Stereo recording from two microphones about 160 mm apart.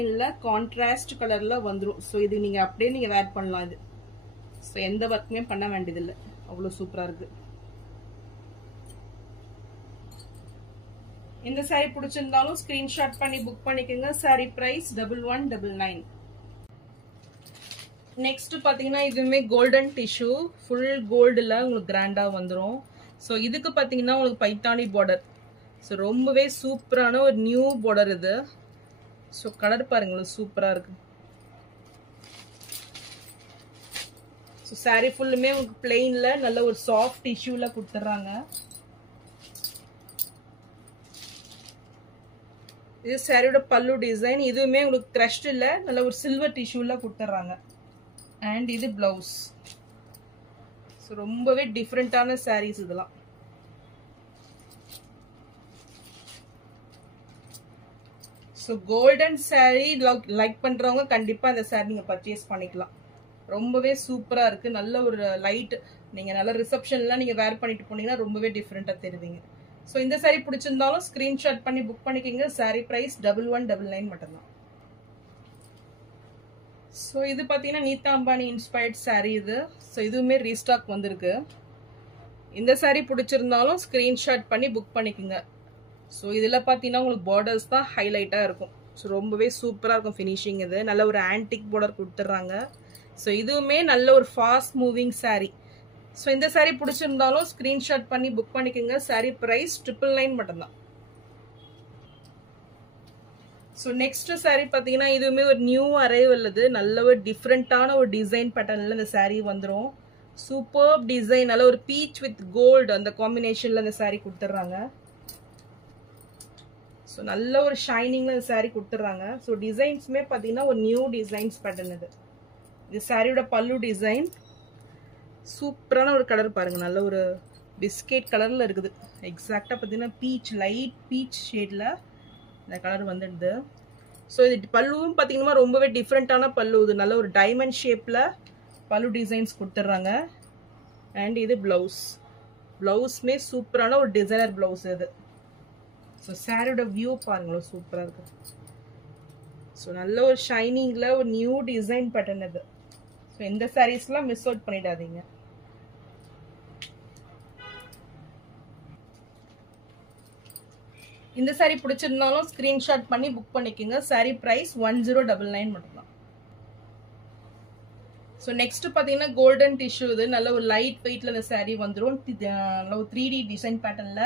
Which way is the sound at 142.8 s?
90° right.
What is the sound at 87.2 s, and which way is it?
Speech, 70° right (ahead or behind).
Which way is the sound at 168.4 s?
90° right.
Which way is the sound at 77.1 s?
90° right.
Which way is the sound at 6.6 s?
35° left (ahead or behind).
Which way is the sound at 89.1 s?
90° right.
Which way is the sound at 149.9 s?
90° right.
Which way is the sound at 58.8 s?
90° right.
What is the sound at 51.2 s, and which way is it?
A man's voice, 75° right (ahead or behind).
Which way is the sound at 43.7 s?
90° right.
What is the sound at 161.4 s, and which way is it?
Speech, 90° right.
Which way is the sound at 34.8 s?
80° right.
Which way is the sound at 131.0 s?
85° right.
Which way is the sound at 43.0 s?
90° right.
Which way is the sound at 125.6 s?
90° right.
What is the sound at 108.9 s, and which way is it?
Speech, 90° right.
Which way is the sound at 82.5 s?
70° right (ahead or behind).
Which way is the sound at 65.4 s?
90° right.